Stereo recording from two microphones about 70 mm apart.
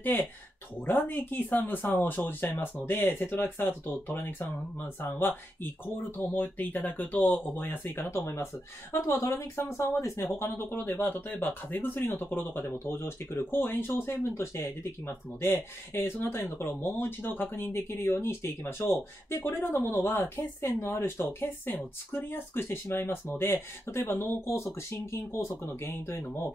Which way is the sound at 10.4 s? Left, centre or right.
Left.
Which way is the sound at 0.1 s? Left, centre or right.
Left.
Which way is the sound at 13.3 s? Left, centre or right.
Left.